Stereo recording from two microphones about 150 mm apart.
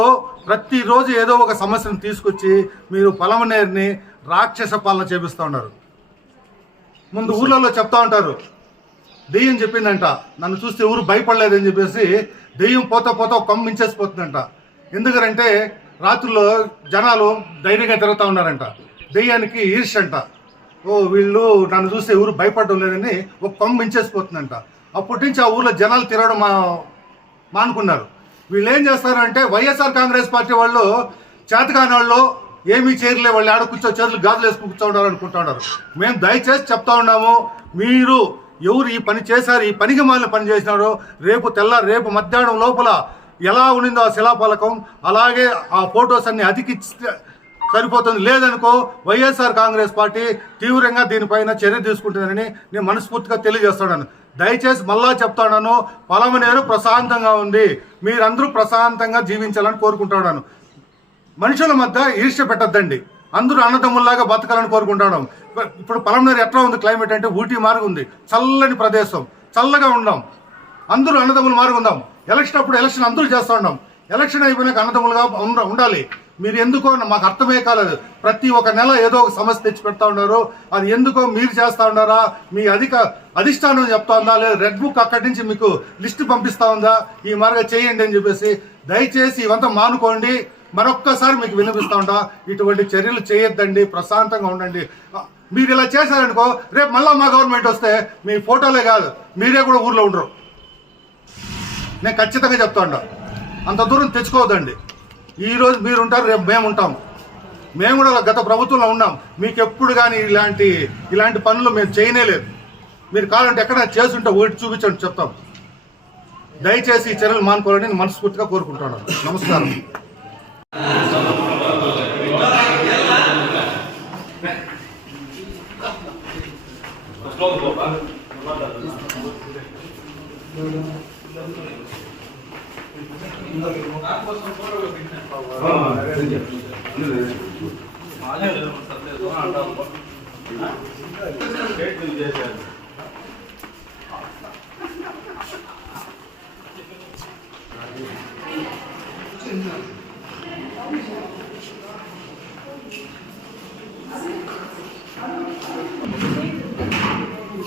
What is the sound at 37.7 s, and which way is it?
A man's voice, centre (ahead or behind).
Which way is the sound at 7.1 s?
30° left (ahead or behind).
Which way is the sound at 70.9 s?
25° left (ahead or behind).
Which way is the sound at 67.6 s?
Centre (ahead or behind).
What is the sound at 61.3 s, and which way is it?
A man's voice, centre (ahead or behind).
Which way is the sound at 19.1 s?
30° left (ahead or behind).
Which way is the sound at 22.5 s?
25° left (ahead or behind).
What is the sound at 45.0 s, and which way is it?
A man's voice, 5° left (ahead or behind).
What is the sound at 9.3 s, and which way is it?
A man's voice, 35° left (ahead or behind).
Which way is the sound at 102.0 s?
30° left (ahead or behind).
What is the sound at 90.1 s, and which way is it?
A man's voice, 25° left (ahead or behind).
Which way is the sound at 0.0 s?
Centre (ahead or behind).